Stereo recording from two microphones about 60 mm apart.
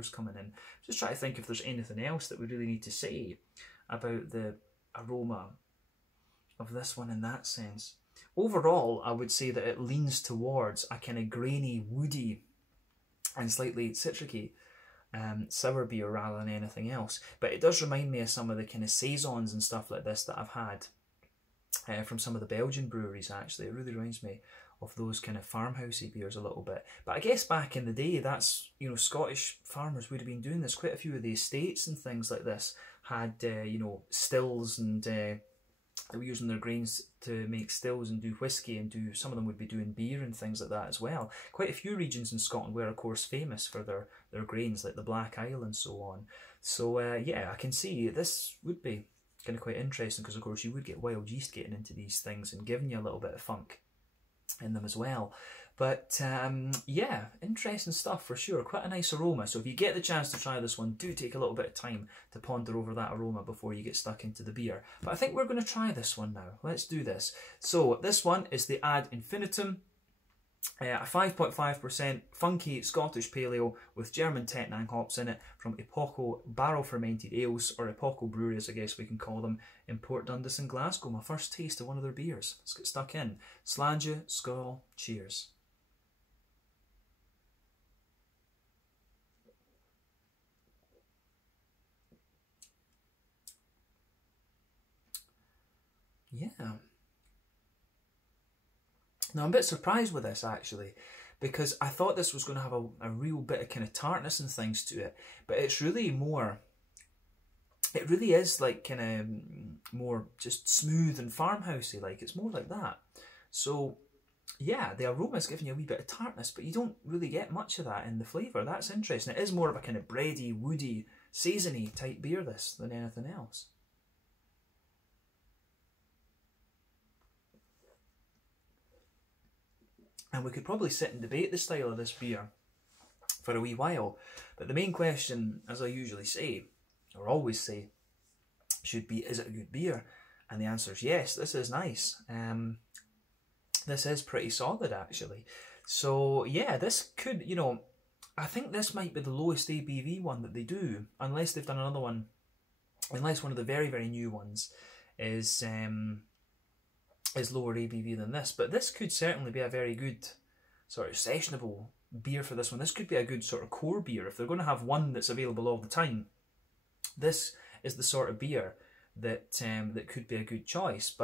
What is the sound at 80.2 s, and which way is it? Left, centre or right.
Speech, left.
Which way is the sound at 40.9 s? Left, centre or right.
Left.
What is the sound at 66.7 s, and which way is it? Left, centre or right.
Speech, left.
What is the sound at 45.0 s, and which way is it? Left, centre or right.
Speech, left.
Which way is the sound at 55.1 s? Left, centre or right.
Left.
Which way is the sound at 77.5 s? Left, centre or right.
Left.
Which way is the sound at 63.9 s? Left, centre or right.
Left.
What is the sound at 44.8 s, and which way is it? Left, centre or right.
Speech, left.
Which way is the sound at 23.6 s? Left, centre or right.
Left.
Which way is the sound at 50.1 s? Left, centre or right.
Left.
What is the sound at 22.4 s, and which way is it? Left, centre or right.
Speech, left.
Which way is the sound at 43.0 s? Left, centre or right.
Left.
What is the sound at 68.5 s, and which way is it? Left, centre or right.
Speech, left.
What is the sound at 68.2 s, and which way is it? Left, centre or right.
Speech, left.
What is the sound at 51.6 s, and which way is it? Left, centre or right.
Speech, left.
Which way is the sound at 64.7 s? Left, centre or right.
Left.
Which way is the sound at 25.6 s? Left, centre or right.
Left.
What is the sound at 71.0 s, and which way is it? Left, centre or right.
Speech, left.